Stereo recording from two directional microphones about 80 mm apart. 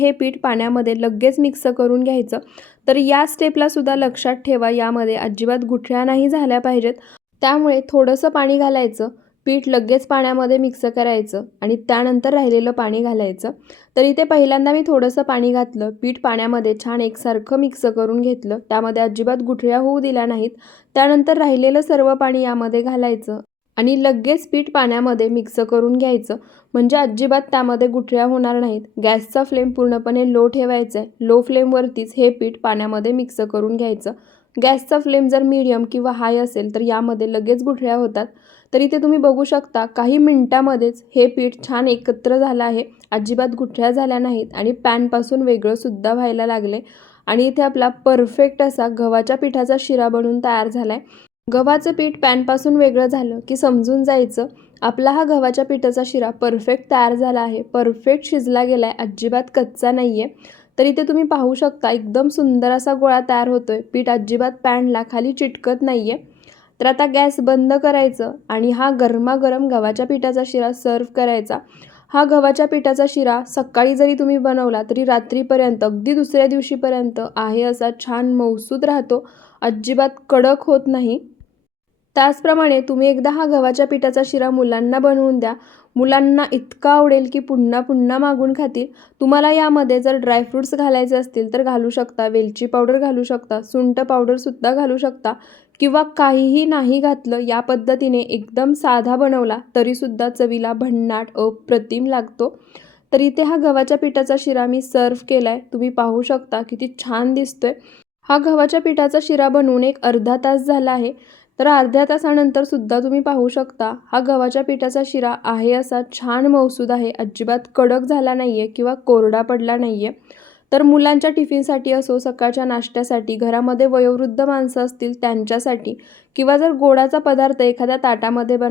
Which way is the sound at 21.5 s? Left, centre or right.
Left.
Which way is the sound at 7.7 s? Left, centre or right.
Left.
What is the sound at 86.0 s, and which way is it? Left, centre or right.
A woman's voice, left.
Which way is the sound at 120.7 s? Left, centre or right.
Left.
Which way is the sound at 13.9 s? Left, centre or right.
Left.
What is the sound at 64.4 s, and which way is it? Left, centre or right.
A woman's voice, left.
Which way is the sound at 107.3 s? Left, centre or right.
Left.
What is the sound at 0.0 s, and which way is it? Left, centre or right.
A woman's voice, left.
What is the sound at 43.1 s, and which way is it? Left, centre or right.
Speech, left.